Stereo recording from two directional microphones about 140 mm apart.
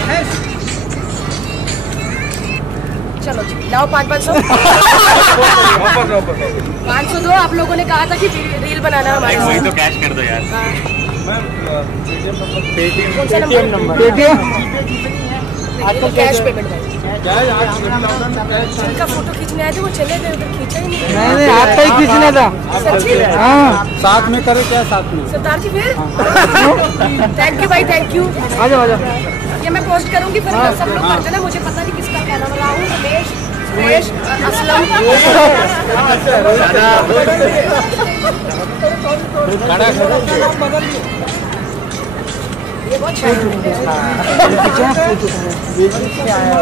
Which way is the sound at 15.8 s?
35° left (ahead or behind).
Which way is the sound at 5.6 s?
15° left (ahead or behind).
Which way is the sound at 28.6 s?
10° left (ahead or behind).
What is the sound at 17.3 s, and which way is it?
Speech, 30° left (ahead or behind).